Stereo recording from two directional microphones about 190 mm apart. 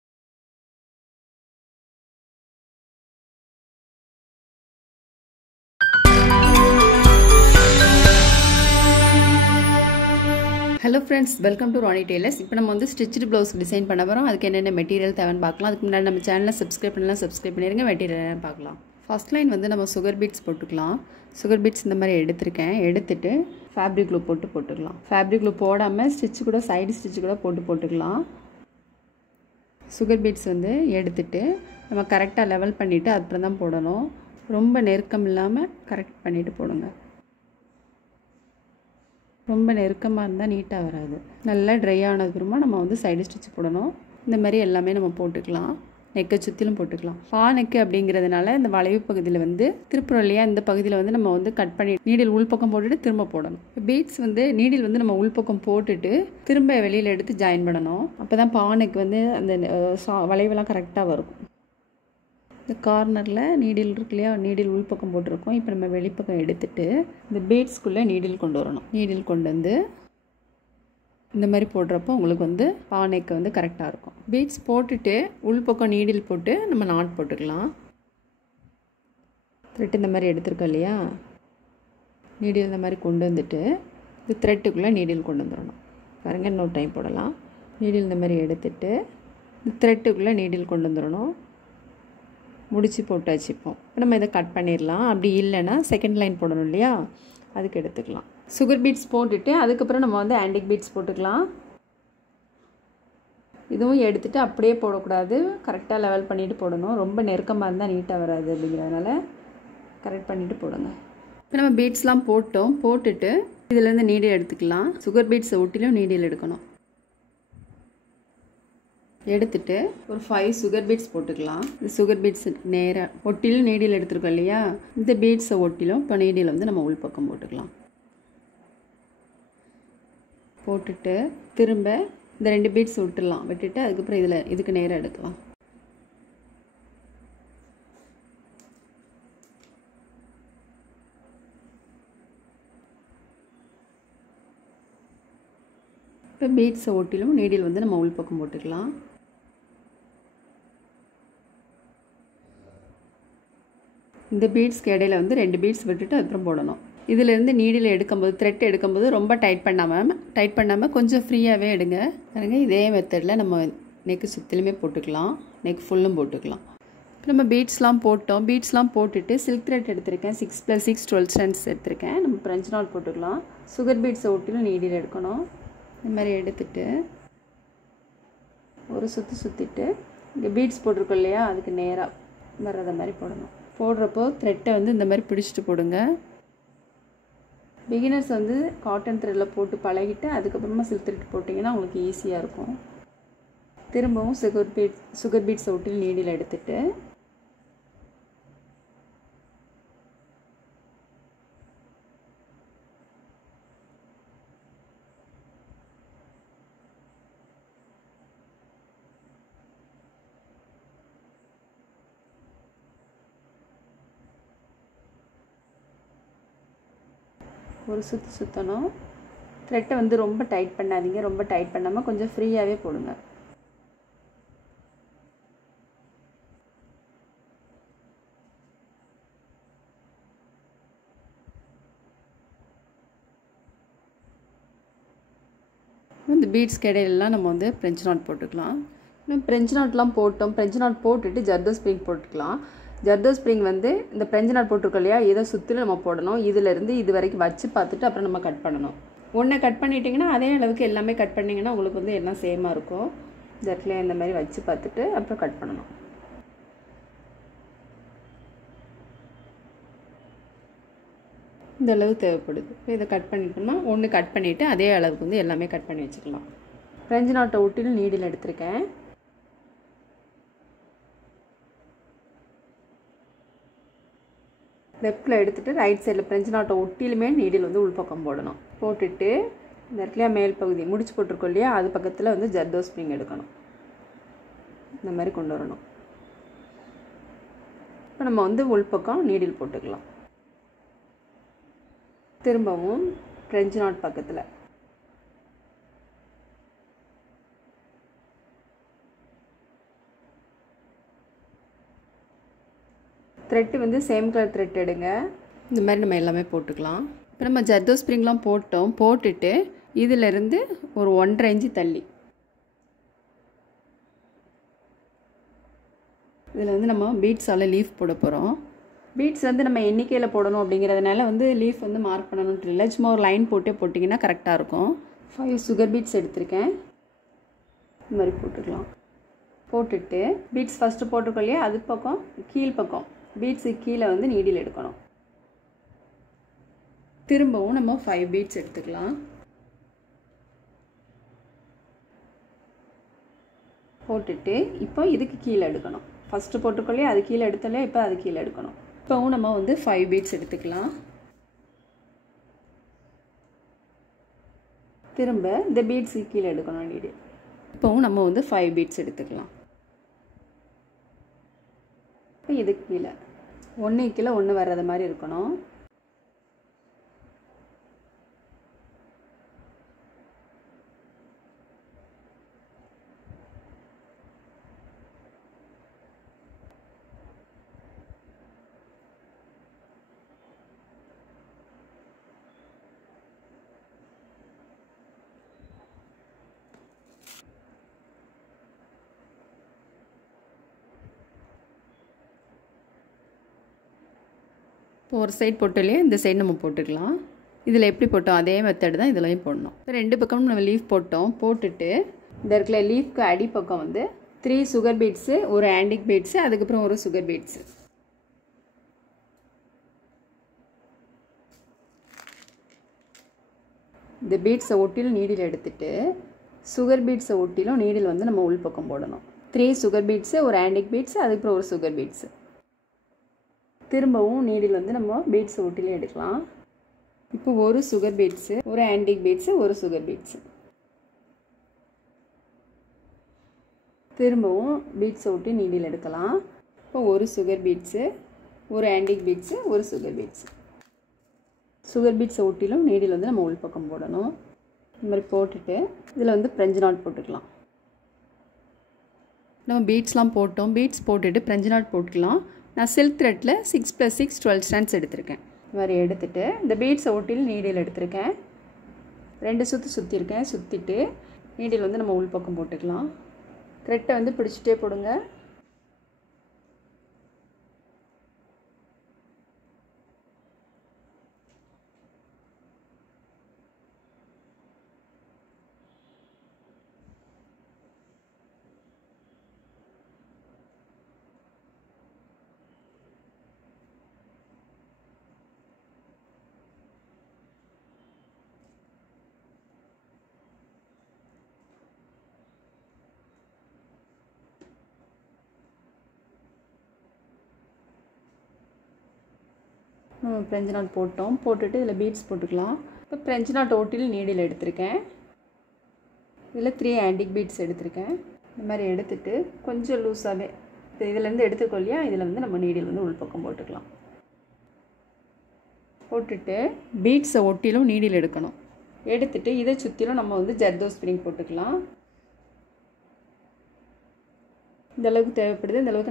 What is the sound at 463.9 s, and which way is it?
Speech, 25° left (ahead or behind).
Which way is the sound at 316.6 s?
35° left (ahead or behind).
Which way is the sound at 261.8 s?
35° left (ahead or behind).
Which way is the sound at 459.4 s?
15° left (ahead or behind).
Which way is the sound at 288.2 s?
15° left (ahead or behind).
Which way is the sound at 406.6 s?
50° left (ahead or behind).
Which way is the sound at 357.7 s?
45° left (ahead or behind).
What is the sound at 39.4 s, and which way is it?
A woman's voice, 45° left (ahead or behind).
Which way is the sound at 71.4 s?
45° left (ahead or behind).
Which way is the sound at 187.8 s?
25° left (ahead or behind).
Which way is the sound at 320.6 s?
30° left (ahead or behind).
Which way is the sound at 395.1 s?
45° left (ahead or behind).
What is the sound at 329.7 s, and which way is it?
Speech, 15° left (ahead or behind).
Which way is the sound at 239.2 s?
35° left (ahead or behind).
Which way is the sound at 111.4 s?
50° left (ahead or behind).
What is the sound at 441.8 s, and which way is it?
A woman's voice, 30° left (ahead or behind).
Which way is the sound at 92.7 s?
45° left (ahead or behind).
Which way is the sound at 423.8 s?
15° left (ahead or behind).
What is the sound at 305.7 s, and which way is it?
A woman's voice, 40° left (ahead or behind).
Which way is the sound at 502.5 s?
40° left (ahead or behind).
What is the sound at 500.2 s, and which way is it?
A woman's voice, 25° left (ahead or behind).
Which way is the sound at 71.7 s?
40° left (ahead or behind).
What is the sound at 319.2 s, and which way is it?
Speech, 5° left (ahead or behind).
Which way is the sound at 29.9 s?
40° left (ahead or behind).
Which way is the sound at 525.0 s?
30° left (ahead or behind).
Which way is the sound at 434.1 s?
15° left (ahead or behind).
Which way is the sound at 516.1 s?
15° left (ahead or behind).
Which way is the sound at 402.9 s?
15° left (ahead or behind).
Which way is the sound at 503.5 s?
20° left (ahead or behind).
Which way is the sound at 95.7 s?
40° left (ahead or behind).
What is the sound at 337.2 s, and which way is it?
Speech, 45° left (ahead or behind).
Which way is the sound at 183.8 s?
30° left (ahead or behind).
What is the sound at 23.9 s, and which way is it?
Speech, 30° left (ahead or behind).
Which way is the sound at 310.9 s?
50° left (ahead or behind).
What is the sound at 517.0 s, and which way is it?
A woman's voice, 35° left (ahead or behind).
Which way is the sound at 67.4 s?
35° left (ahead or behind).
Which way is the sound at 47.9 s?
50° left (ahead or behind).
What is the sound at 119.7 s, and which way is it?
Speech, 40° left (ahead or behind).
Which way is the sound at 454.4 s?
45° left (ahead or behind).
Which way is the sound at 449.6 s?
45° left (ahead or behind).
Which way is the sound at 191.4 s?
25° left (ahead or behind).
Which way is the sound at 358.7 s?
40° left (ahead or behind).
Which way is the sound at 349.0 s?
30° left (ahead or behind).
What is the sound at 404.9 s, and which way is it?
A woman's voice, 25° left (ahead or behind).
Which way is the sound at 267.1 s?
15° left (ahead or behind).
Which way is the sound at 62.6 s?
50° left (ahead or behind).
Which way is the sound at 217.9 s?
15° left (ahead or behind).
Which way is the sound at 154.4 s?
40° left (ahead or behind).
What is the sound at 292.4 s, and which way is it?
Speech, 10° left (ahead or behind).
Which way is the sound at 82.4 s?
45° left (ahead or behind).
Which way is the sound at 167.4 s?
50° left (ahead or behind).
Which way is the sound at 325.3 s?
30° left (ahead or behind).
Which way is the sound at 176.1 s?
45° left (ahead or behind).